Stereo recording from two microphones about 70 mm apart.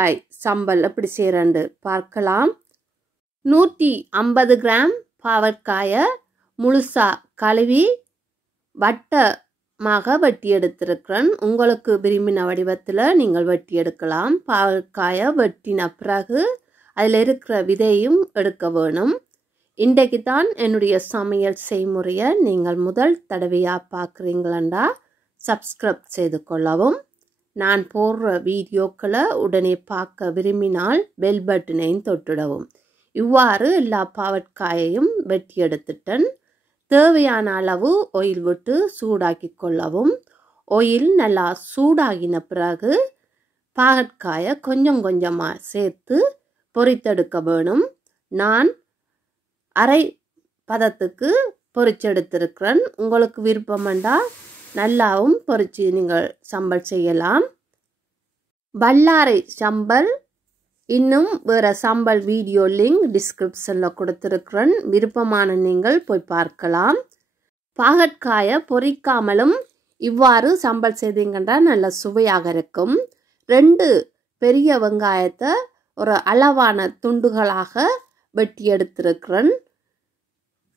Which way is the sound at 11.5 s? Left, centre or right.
Right.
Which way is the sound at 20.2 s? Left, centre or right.
Right.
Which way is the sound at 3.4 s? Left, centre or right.
Right.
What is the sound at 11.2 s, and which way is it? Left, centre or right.
Speech, centre.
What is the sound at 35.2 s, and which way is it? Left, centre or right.
Speech, right.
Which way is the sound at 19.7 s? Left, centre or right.
Right.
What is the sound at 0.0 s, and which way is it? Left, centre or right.
A woman's voice, right.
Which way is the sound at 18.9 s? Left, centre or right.
Centre.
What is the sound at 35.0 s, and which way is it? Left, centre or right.
Speech, centre.